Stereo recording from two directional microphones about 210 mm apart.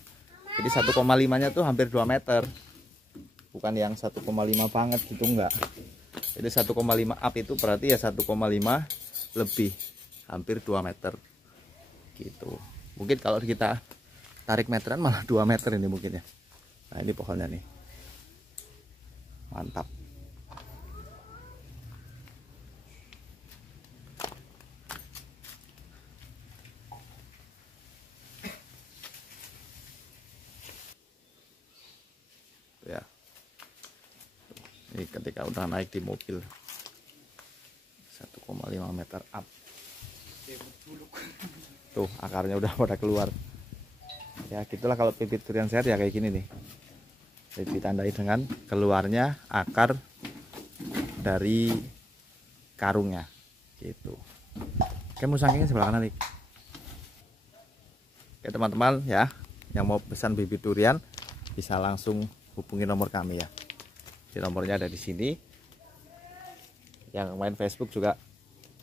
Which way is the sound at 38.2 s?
Centre (ahead or behind).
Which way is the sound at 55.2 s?
5° right (ahead or behind).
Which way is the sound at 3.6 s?
15° right (ahead or behind).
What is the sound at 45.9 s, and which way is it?
Speech, 5° right (ahead or behind).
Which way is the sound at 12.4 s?
Centre (ahead or behind).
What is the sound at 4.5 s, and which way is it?
Speech, 35° right (ahead or behind).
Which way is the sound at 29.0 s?
5° left (ahead or behind).